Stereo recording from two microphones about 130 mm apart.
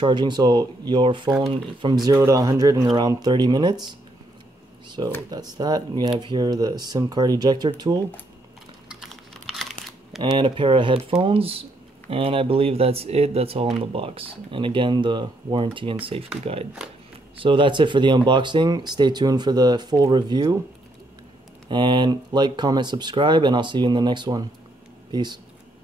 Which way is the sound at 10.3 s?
40° right (ahead or behind).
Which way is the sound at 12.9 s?
50° right (ahead or behind).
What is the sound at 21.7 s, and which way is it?
Speech, 35° right (ahead or behind).